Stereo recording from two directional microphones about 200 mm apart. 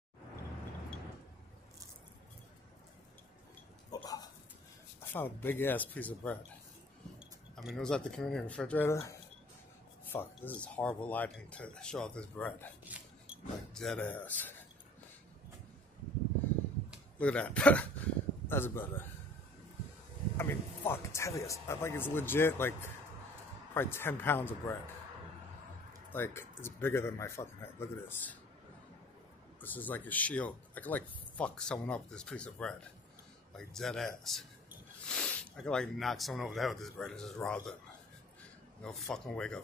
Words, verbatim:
I found a big ass piece of bread. I mean, it was at the community refrigerator. Fuck, this is horrible lighting to show off this bread. Like, dead ass. Look at that. That's better. I mean, fuck, it's heavy. I think it's legit, like, probably ten pounds of bread. Like, it's bigger than my fucking head. Look at this. This is like a shield. I could, like, fuck someone up with this piece of bread. Like, dead ass. I could, like, knock someone over the head with this bread and just rob them. No fucking wake up.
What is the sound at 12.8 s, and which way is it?
Filing, 5° right (ahead or behind).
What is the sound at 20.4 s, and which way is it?
Speech, 10° left (ahead or behind).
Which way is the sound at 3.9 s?
20° left (ahead or behind).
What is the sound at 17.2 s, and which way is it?
Speech, 5° left (ahead or behind).